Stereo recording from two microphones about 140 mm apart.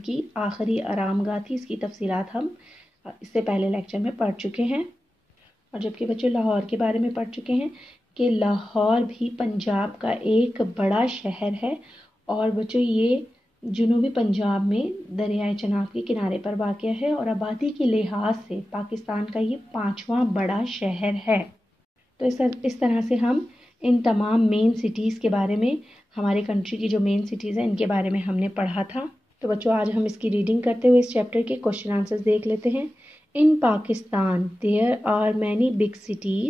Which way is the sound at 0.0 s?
5° right (ahead or behind).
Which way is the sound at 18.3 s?
5° right (ahead or behind).